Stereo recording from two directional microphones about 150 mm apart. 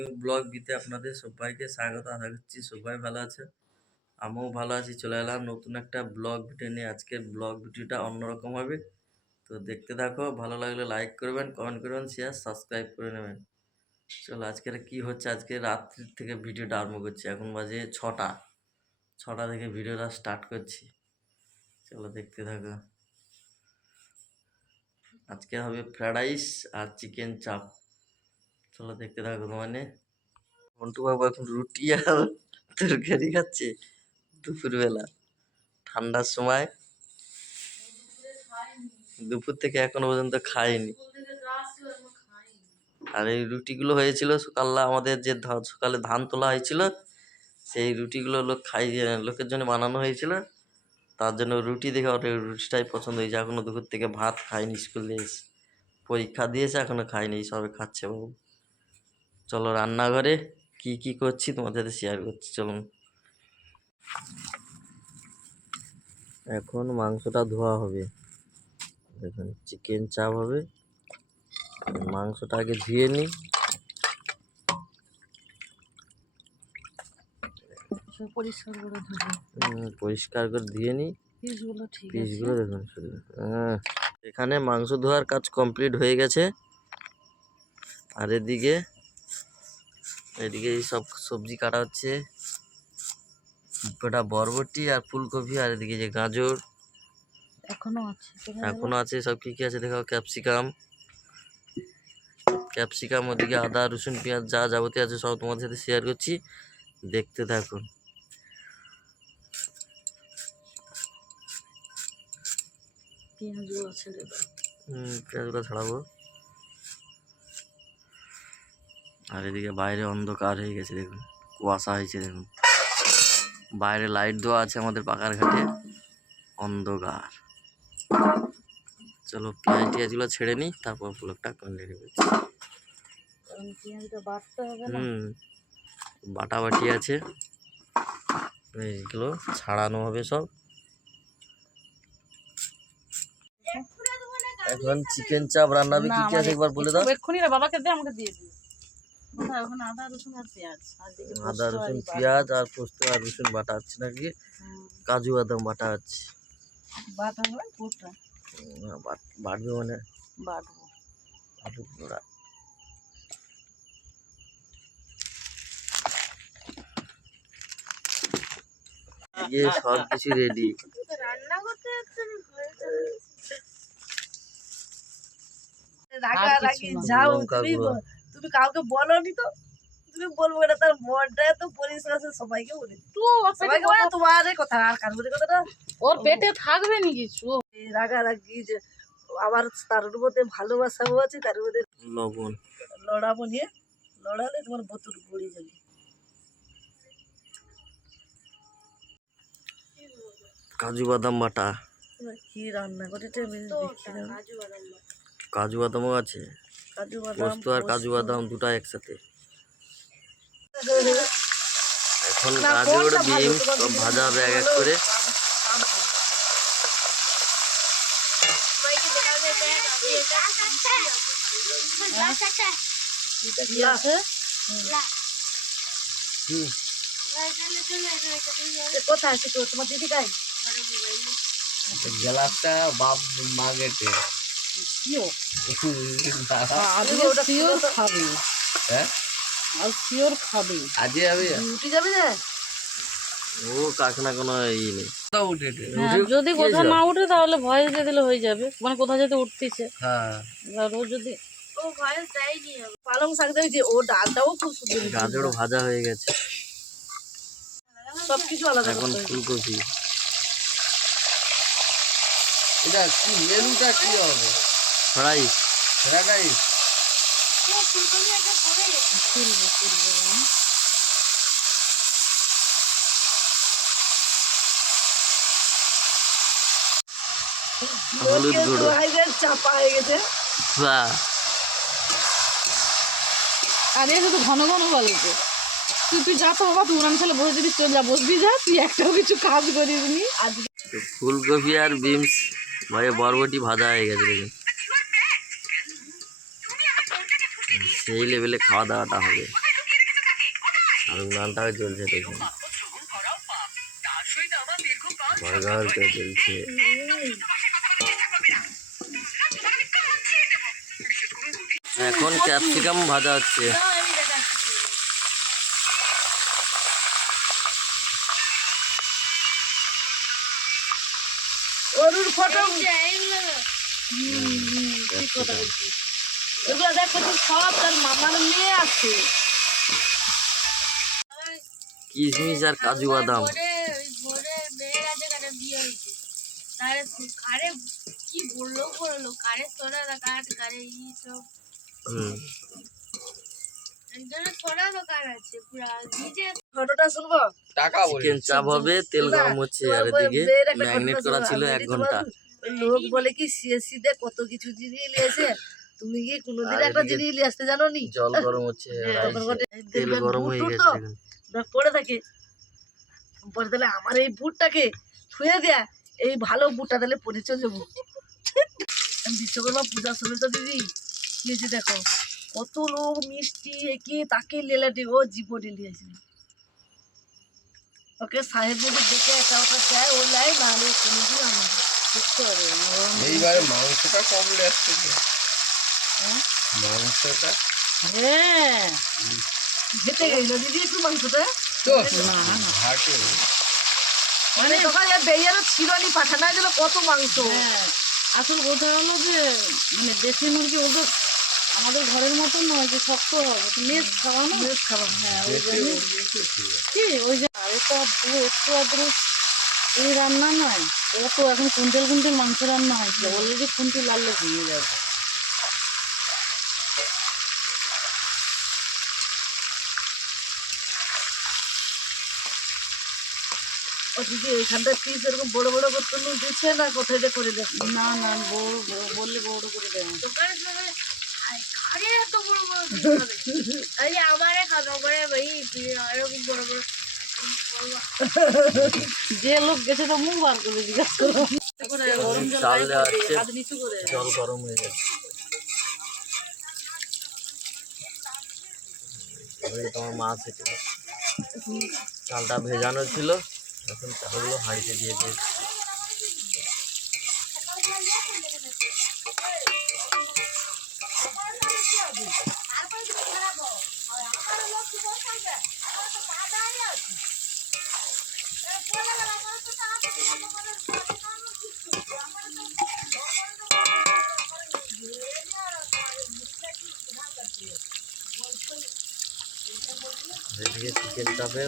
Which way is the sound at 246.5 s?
20° right (ahead or behind).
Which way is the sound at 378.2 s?
35° left (ahead or behind).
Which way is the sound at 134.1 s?
Centre (ahead or behind).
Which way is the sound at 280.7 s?
5° right (ahead or behind).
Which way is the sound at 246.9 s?
5° right (ahead or behind).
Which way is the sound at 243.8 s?
15° right (ahead or behind).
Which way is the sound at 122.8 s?
5° left (ahead or behind).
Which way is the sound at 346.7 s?
25° left (ahead or behind).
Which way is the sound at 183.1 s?
20° right (ahead or behind).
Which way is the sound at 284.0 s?
65° right (ahead or behind).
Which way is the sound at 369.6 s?
10° left (ahead or behind).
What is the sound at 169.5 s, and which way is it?
Speech, 20° right (ahead or behind).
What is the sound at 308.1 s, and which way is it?
Music, 50° left (ahead or behind).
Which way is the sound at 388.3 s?
50° right (ahead or behind).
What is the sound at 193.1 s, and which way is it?
Speech, 10° left (ahead or behind).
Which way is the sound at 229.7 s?
25° left (ahead or behind).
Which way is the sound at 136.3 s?
Centre (ahead or behind).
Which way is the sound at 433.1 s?
30° left (ahead or behind).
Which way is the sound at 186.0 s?
20° left (ahead or behind).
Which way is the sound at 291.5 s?
10° right (ahead or behind).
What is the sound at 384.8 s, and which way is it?
Frying, 15° left (ahead or behind).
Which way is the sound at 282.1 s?
20° left (ahead or behind).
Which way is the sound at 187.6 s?
Centre (ahead or behind).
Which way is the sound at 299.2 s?
90° left.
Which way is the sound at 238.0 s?
50° right (ahead or behind).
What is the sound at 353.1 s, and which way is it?
Speech, 20° left (ahead or behind).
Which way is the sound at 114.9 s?
10° right (ahead or behind).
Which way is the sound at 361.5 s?
30° left (ahead or behind).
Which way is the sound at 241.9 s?
25° left (ahead or behind).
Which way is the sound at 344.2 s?
90° left.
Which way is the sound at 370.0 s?
25° left (ahead or behind).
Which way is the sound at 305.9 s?
65° left (ahead or behind).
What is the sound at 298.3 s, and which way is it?
Speech, 10° right (ahead or behind).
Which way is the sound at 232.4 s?
75° left (ahead or behind).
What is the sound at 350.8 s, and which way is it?
Speech, 20° right (ahead or behind).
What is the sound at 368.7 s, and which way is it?
Drip, 25° left (ahead or behind).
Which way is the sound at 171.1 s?
20° left (ahead or behind).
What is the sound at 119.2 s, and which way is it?
Speech, centre (ahead or behind).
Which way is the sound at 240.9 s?
90° left.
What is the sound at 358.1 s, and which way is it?
Speech, 20° right (ahead or behind).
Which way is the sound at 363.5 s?
25° left (ahead or behind).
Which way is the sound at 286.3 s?
65° right (ahead or behind).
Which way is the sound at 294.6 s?
90° left.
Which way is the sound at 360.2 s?
15° right (ahead or behind).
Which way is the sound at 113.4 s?
10° right (ahead or behind).